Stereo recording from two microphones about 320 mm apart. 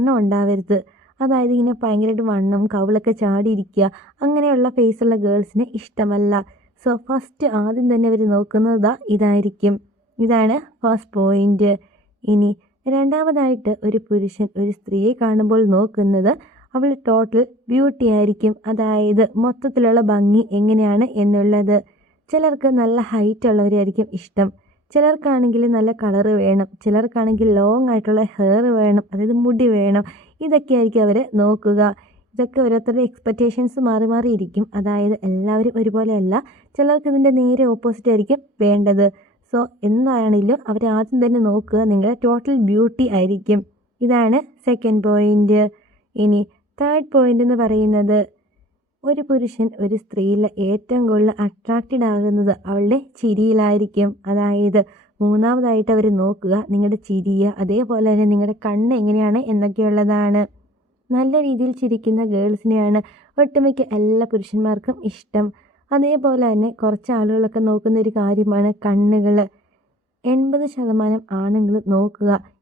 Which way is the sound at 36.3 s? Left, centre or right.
Right.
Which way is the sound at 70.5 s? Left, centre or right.
Right.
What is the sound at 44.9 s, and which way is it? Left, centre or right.
A woman's voice, right.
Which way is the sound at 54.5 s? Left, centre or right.
Right.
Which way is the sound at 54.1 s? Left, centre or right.
Right.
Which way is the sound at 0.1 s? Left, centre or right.
Right.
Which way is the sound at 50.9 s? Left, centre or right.
Right.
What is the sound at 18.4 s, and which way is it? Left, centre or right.
A woman's voice, right.